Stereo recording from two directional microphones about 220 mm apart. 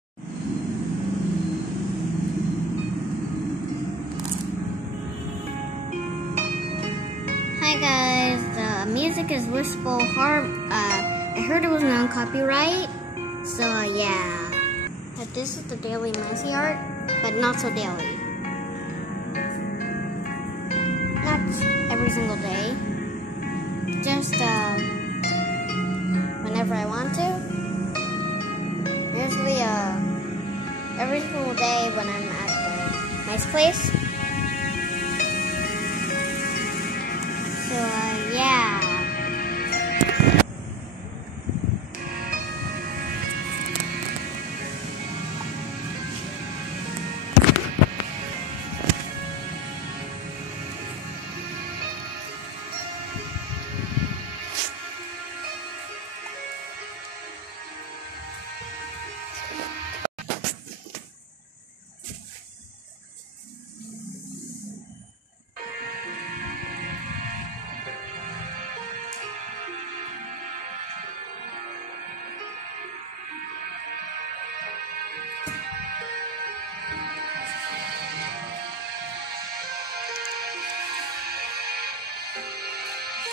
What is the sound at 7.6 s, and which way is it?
Music, 5° right (ahead or behind).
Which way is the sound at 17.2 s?
Centre (ahead or behind).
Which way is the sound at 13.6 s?
10° right (ahead or behind).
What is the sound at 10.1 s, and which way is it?
Speech, 5° right (ahead or behind).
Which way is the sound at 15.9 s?
15° left (ahead or behind).